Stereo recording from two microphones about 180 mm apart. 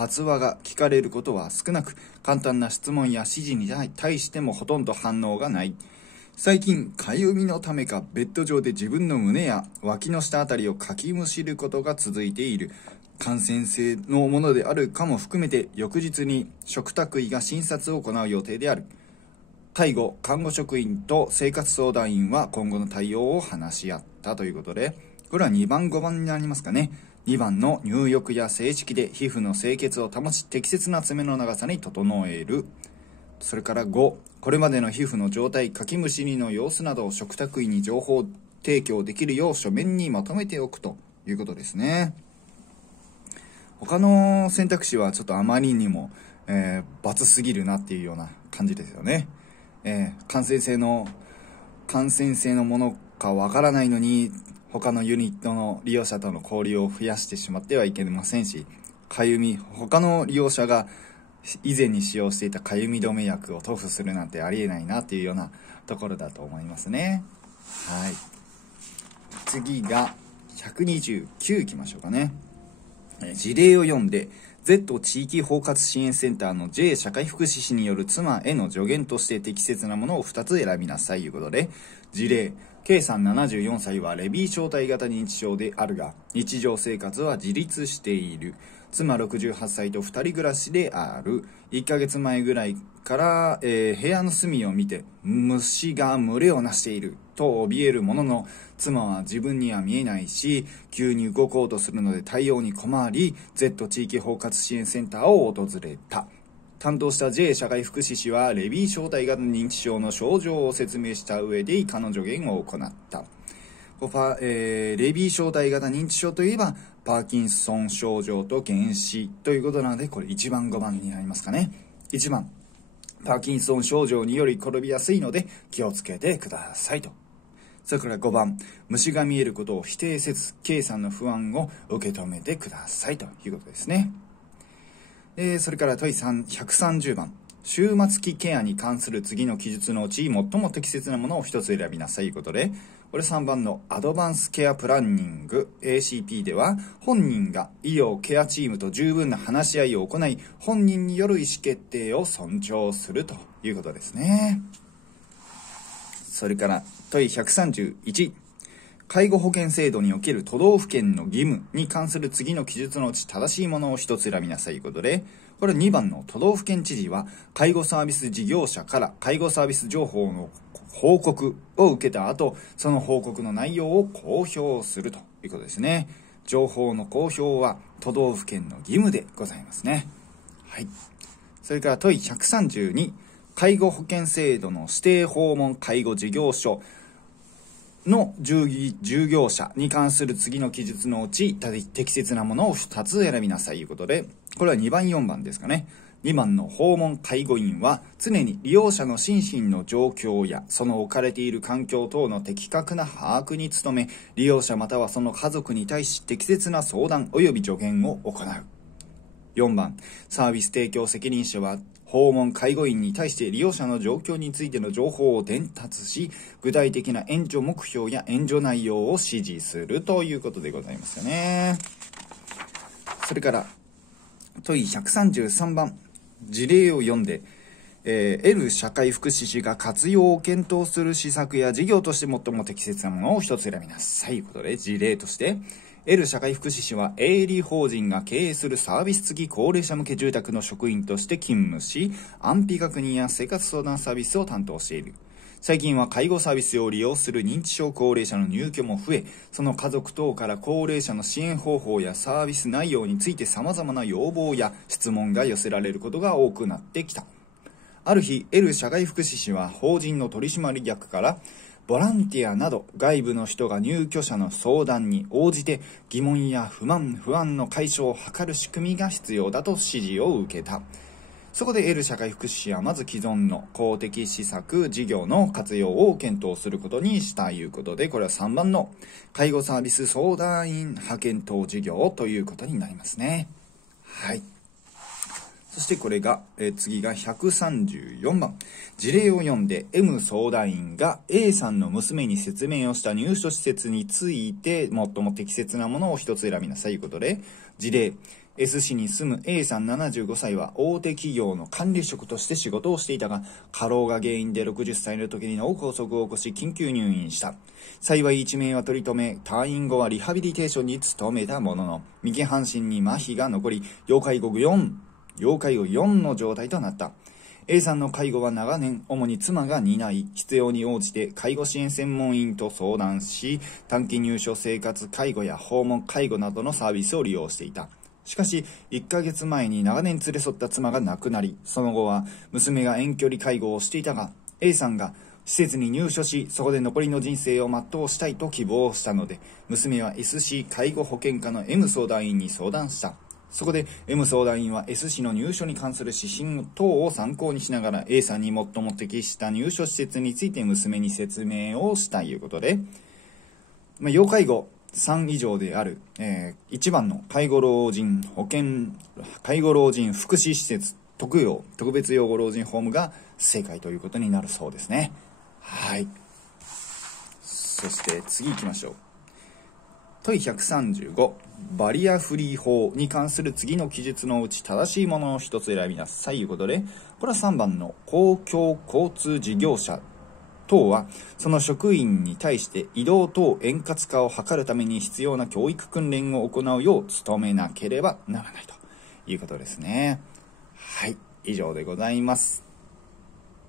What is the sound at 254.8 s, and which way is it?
Speech, 55° left (ahead or behind).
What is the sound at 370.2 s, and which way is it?
Speech, 60° left (ahead or behind).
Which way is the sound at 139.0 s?
55° left (ahead or behind).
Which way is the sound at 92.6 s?
60° left (ahead or behind).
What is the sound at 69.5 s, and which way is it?
A man's voice, 55° left (ahead or behind).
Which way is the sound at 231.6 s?
70° left (ahead or behind).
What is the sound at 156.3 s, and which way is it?
Speech, 55° left (ahead or behind).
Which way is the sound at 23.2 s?
60° left (ahead or behind).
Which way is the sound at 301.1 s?
40° left (ahead or behind).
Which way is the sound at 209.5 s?
55° left (ahead or behind).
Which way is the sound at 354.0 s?
45° left (ahead or behind).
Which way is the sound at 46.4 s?
60° left (ahead or behind).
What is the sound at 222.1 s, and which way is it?
Clip-clop, centre (ahead or behind).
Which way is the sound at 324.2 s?
45° left (ahead or behind).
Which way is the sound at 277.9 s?
55° left (ahead or behind).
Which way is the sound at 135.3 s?
55° left (ahead or behind).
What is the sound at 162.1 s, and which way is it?
Speech, 60° left (ahead or behind).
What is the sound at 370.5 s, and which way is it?
Speech, 55° left (ahead or behind).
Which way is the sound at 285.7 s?
55° left (ahead or behind).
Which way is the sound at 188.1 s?
55° left (ahead or behind).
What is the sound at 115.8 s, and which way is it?
Speech, 60° left (ahead or behind).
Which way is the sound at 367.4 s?
55° left (ahead or behind).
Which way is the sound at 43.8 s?
60° left (ahead or behind).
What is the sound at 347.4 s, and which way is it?
Speech, 55° left (ahead or behind).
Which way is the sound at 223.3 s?
55° left (ahead or behind).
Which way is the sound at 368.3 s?
55° left (ahead or behind).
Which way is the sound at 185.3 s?
65° left (ahead or behind).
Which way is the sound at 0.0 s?
60° left (ahead or behind).